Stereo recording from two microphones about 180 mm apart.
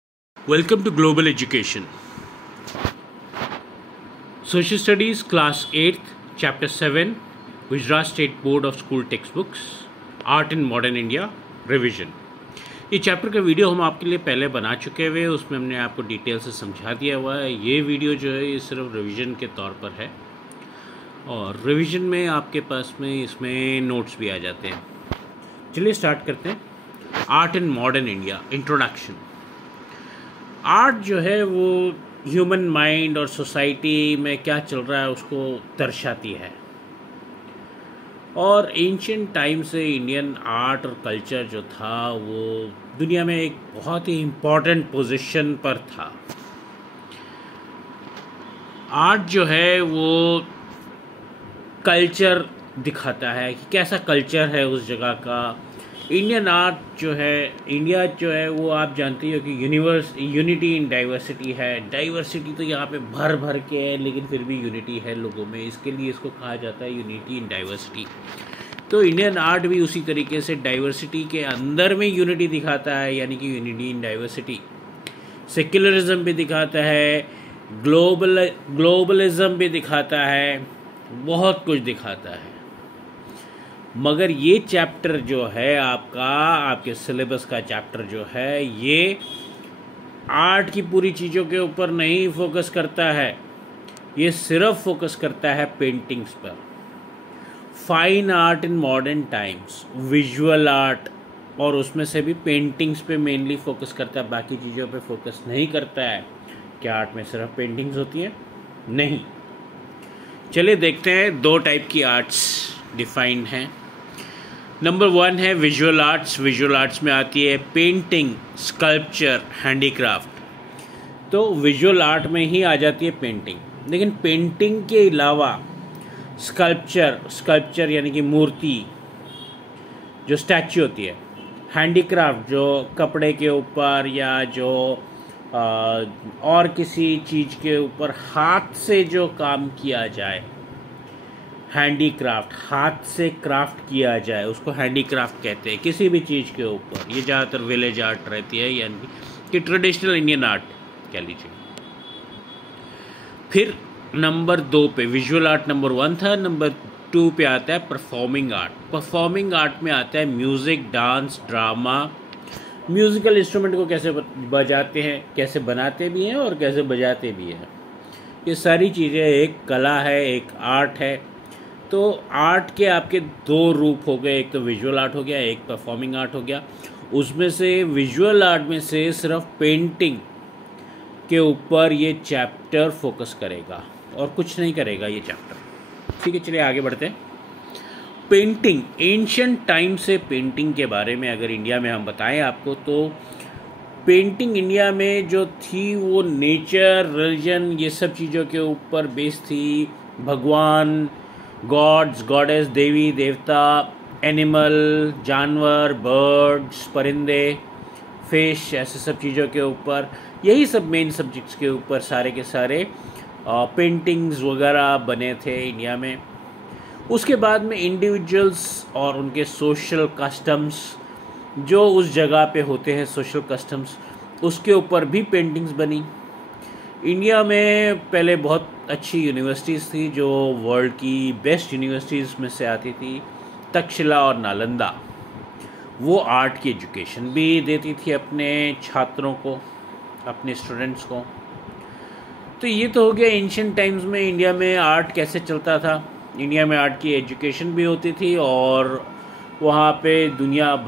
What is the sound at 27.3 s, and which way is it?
Speech, 5° right (ahead or behind).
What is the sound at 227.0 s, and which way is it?
Speech, 5° left (ahead or behind).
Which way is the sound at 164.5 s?
20° left (ahead or behind).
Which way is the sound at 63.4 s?
25° right (ahead or behind).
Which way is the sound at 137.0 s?
60° right (ahead or behind).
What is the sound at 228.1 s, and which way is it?
Speech, centre (ahead or behind).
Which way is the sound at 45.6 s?
Centre (ahead or behind).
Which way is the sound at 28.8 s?
15° left (ahead or behind).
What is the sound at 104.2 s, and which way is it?
Speech, 15° right (ahead or behind).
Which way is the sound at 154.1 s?
Centre (ahead or behind).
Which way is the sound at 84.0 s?
5° left (ahead or behind).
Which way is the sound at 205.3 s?
5° left (ahead or behind).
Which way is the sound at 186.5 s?
10° left (ahead or behind).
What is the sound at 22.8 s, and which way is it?
Speech, centre (ahead or behind).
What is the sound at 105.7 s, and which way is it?
Speech, 5° right (ahead or behind).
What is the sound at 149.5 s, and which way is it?
A man's voice, 5° left (ahead or behind).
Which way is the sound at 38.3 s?
5° left (ahead or behind).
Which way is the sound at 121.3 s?
5° left (ahead or behind).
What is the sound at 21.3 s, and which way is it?
Speech, centre (ahead or behind).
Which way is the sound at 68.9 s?
10° left (ahead or behind).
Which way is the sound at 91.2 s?
5° left (ahead or behind).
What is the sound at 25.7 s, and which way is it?
Speech, 15° left (ahead or behind).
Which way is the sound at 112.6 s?
5° right (ahead or behind).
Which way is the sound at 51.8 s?
5° left (ahead or behind).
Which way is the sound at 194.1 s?
Centre (ahead or behind).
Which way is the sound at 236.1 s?
5° left (ahead or behind).